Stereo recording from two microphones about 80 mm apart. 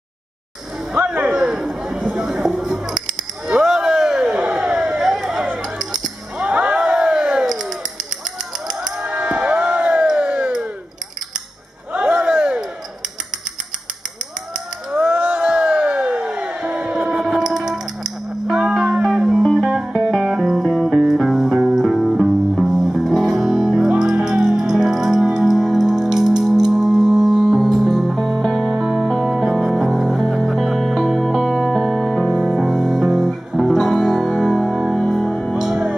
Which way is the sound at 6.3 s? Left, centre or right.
Centre.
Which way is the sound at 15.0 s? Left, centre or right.
Centre.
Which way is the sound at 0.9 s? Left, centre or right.
Centre.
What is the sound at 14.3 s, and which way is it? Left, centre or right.
Gears, centre.